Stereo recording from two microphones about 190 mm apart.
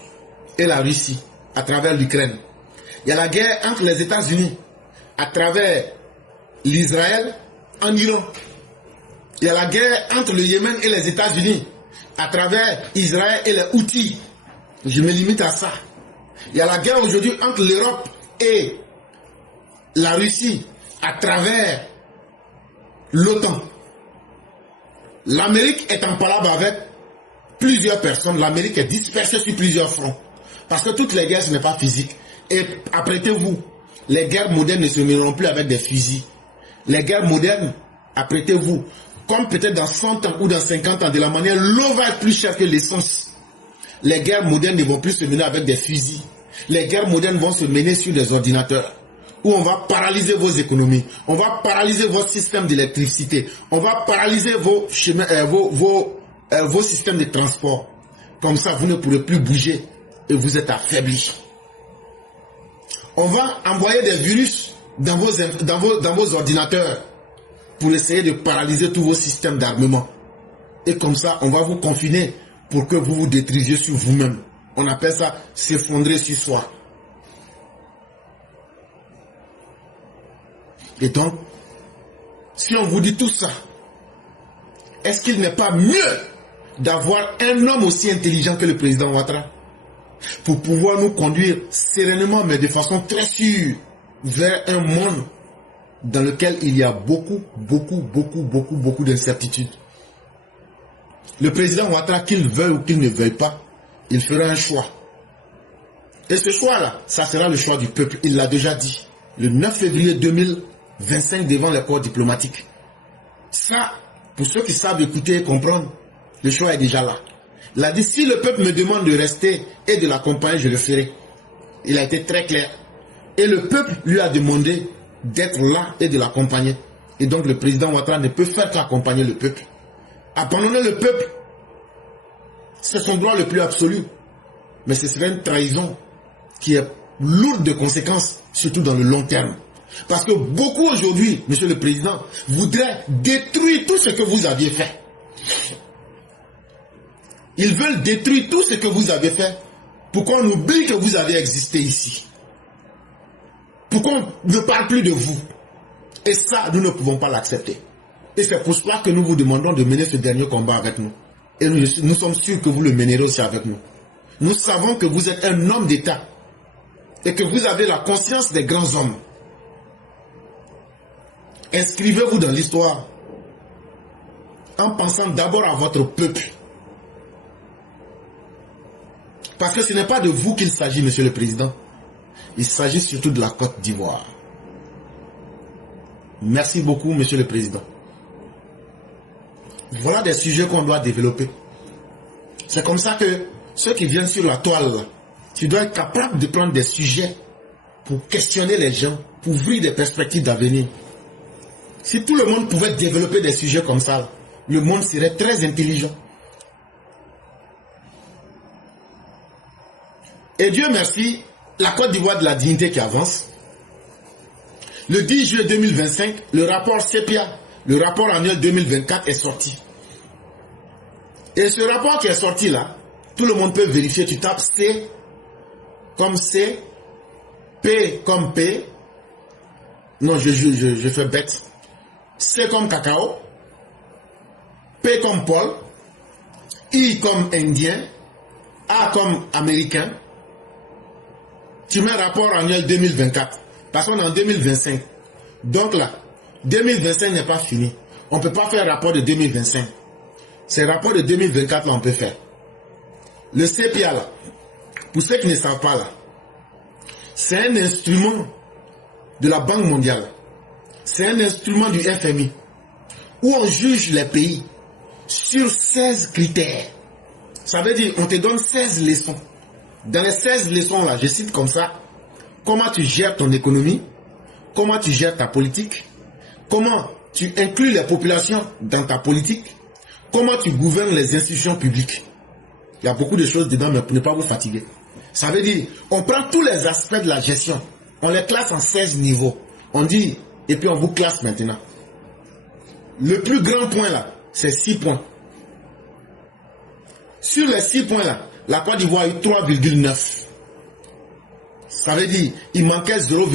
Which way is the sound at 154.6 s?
45° right (ahead or behind).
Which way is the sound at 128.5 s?
45° right (ahead or behind).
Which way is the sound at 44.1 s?
45° right (ahead or behind).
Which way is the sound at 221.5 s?
55° right (ahead or behind).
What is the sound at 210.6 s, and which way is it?
Speech, 45° right (ahead or behind).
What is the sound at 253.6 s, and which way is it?
A man's voice, 50° right (ahead or behind).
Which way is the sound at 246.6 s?
50° right (ahead or behind).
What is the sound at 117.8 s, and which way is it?
Speech, 40° right (ahead or behind).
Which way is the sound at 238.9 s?
50° right (ahead or behind).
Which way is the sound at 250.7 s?
50° right (ahead or behind).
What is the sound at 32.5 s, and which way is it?
A man's voice, 45° right (ahead or behind).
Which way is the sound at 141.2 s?
45° right (ahead or behind).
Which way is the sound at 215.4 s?
50° right (ahead or behind).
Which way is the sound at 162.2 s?
45° right (ahead or behind).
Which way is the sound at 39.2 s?
45° right (ahead or behind).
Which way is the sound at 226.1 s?
55° right (ahead or behind).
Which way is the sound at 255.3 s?
60° right (ahead or behind).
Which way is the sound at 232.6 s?
50° right (ahead or behind).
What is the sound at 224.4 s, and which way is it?
Speech, 50° right (ahead or behind).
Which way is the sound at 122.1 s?
40° right (ahead or behind).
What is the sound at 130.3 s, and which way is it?
A man's voice, 45° right (ahead or behind).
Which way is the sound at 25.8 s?
50° right (ahead or behind).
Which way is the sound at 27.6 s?
45° right (ahead or behind).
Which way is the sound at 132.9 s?
45° right (ahead or behind).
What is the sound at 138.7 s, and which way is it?
Speech, 40° right (ahead or behind).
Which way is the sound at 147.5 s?
45° right (ahead or behind).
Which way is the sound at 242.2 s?
50° right (ahead or behind).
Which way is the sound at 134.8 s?
45° right (ahead or behind).